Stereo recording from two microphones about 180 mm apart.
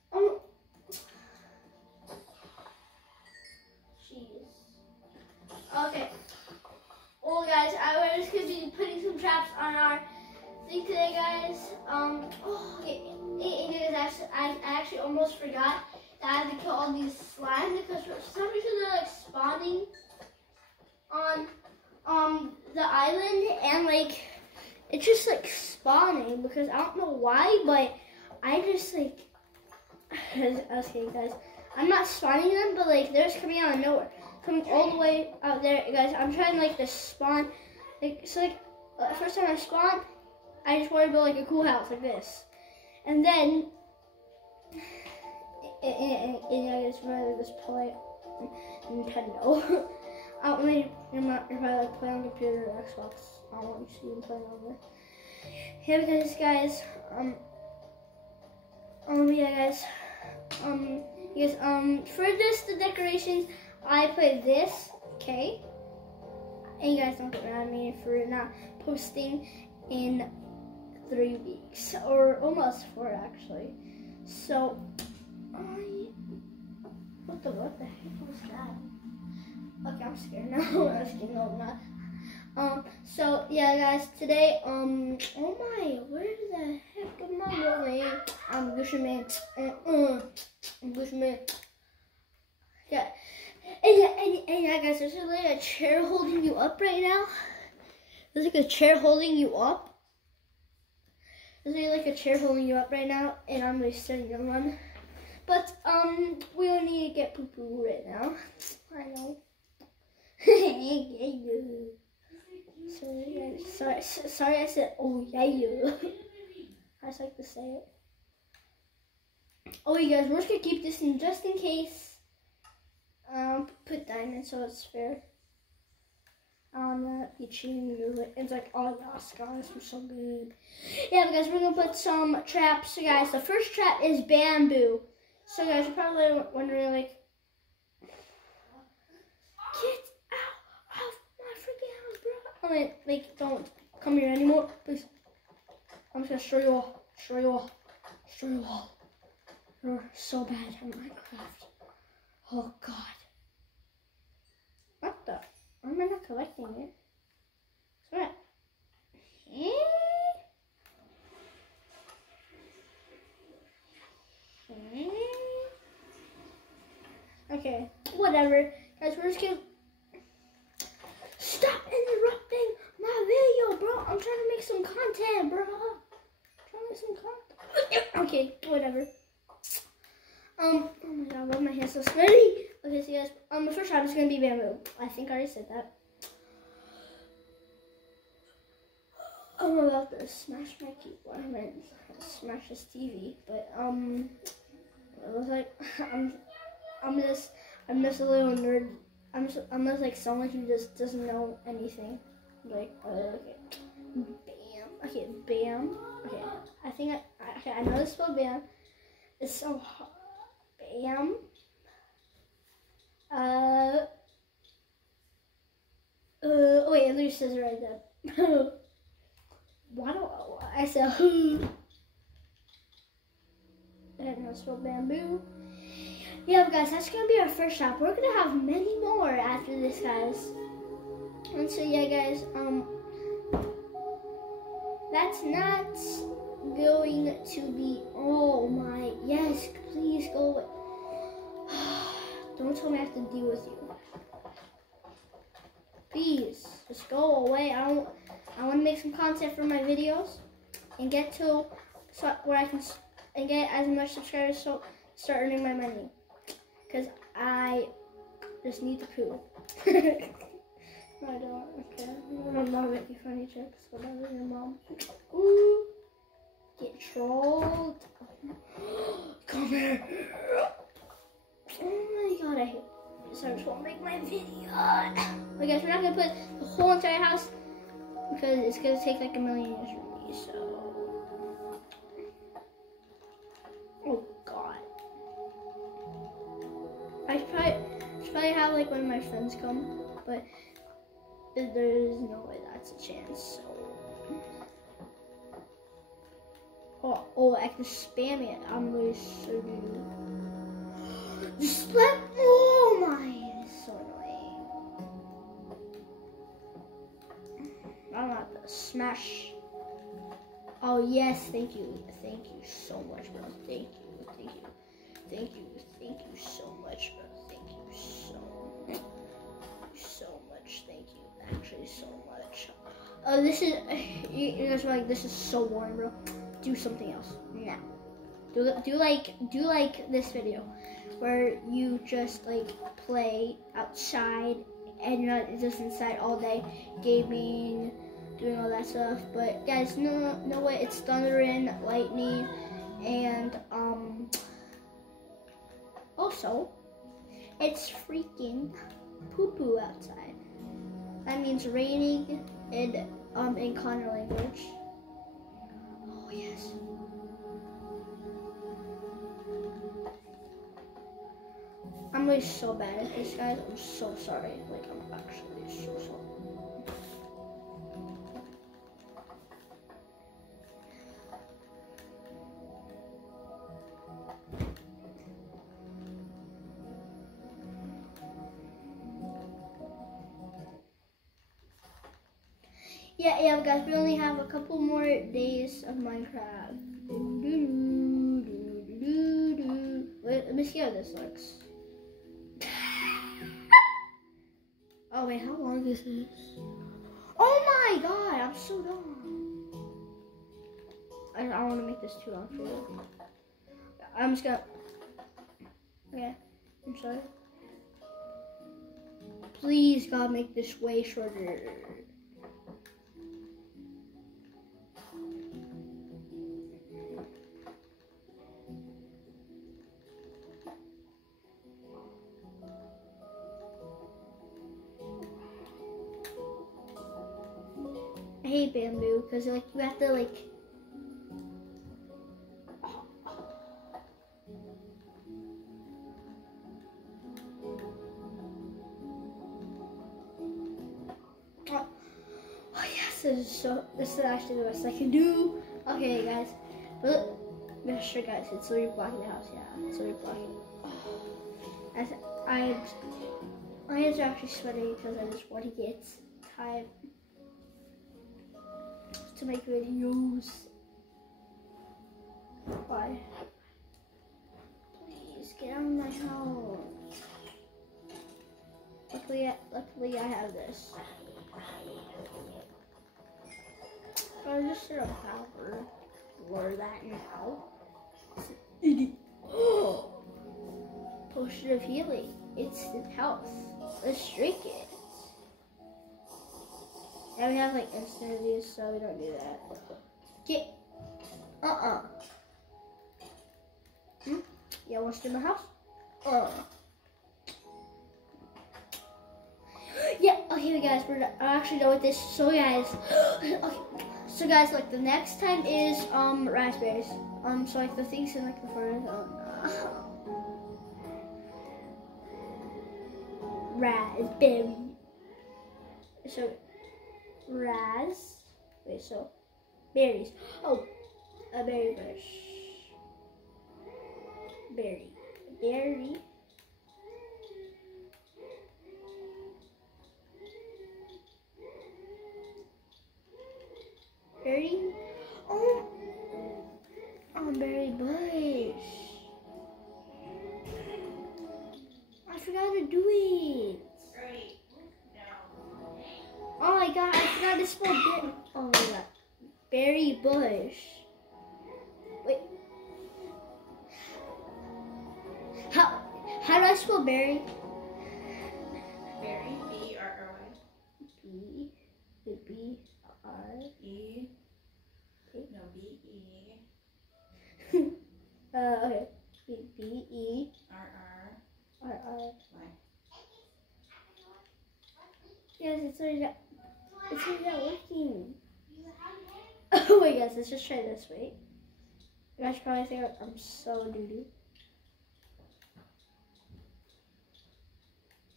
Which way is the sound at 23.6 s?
60° left (ahead or behind).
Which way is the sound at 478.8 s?
55° left (ahead or behind).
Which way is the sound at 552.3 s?
50° left (ahead or behind).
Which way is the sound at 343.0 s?
60° left (ahead or behind).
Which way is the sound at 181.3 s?
65° left (ahead or behind).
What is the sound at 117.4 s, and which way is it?
A woman's voice, 55° left (ahead or behind).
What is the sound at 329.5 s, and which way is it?
Child singing, 55° left (ahead or behind).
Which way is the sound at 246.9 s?
55° left (ahead or behind).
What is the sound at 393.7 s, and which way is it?
Dog, 60° left (ahead or behind).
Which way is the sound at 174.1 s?
55° left (ahead or behind).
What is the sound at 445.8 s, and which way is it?
A woman's voice, 55° left (ahead or behind).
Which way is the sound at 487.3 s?
50° left (ahead or behind).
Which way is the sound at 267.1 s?
60° left (ahead or behind).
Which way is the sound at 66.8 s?
55° left (ahead or behind).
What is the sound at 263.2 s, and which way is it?
A woman's voice, 50° left (ahead or behind).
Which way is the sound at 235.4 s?
55° left (ahead or behind).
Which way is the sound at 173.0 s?
50° left (ahead or behind).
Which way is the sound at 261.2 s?
50° left (ahead or behind).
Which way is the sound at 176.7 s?
55° left (ahead or behind).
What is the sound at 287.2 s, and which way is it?
Music, 60° left (ahead or behind).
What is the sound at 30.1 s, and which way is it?
A woman's voice, 55° left (ahead or behind).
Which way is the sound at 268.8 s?
55° left (ahead or behind).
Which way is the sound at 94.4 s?
50° left (ahead or behind).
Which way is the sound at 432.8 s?
55° left (ahead or behind).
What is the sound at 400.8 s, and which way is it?
Music, 55° left (ahead or behind).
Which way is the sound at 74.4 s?
55° left (ahead or behind).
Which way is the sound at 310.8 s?
55° left (ahead or behind).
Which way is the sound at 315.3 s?
55° left (ahead or behind).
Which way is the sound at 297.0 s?
60° left (ahead or behind).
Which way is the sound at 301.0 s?
55° left (ahead or behind).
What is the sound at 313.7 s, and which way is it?
A woman's voice, 55° left (ahead or behind).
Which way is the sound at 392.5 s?
55° left (ahead or behind).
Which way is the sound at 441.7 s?
55° left (ahead or behind).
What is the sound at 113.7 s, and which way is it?
A woman's voice, 50° left (ahead or behind).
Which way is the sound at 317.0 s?
55° left (ahead or behind).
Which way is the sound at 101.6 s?
50° left (ahead or behind).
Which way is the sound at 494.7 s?
55° left (ahead or behind).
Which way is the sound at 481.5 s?
55° left (ahead or behind).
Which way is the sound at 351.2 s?
55° left (ahead or behind).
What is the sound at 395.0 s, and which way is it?
Music, 55° left (ahead or behind).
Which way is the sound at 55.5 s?
55° left (ahead or behind).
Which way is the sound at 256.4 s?
55° left (ahead or behind).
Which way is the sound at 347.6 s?
60° left (ahead or behind).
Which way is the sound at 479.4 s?
55° left (ahead or behind).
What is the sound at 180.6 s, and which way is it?
A child's voice, 55° left (ahead or behind).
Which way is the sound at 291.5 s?
55° left (ahead or behind).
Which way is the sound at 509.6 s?
55° left (ahead or behind).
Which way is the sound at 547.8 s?
50° left (ahead or behind).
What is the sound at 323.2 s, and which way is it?
A woman's voice, 55° left (ahead or behind).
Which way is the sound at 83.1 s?
45° left (ahead or behind).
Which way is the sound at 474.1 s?
55° left (ahead or behind).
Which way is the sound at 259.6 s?
50° left (ahead or behind).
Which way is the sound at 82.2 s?
45° left (ahead or behind).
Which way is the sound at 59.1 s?
55° left (ahead or behind).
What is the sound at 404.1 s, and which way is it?
A woman's voice, 55° left (ahead or behind).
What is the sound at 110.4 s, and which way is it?
A woman's voice, 50° left (ahead or behind).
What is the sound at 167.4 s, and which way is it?
A child's voice, 55° left (ahead or behind).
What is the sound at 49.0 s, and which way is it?
A woman's voice, 55° left (ahead or behind).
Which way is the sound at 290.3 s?
55° left (ahead or behind).